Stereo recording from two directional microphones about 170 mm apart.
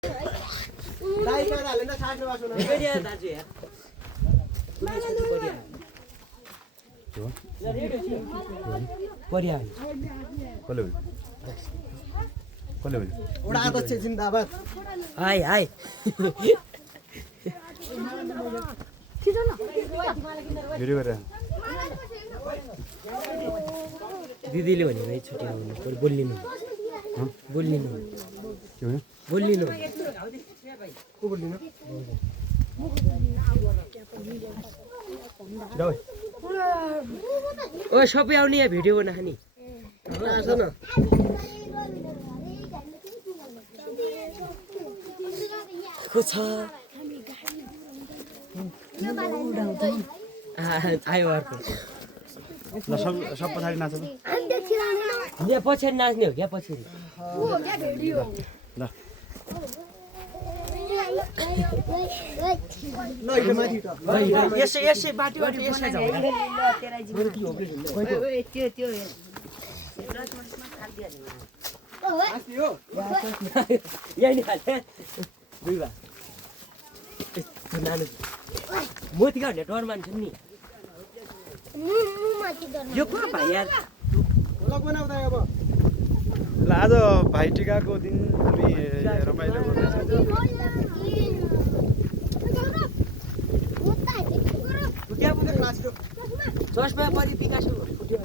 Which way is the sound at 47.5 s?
15° right (ahead or behind).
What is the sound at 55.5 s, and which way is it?
Speech, 30° right (ahead or behind).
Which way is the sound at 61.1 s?
25° right (ahead or behind).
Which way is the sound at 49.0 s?
20° left (ahead or behind).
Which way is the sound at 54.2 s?
10° right (ahead or behind).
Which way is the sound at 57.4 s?
15° right (ahead or behind).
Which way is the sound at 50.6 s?
90° right.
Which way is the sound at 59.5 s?
10° right (ahead or behind).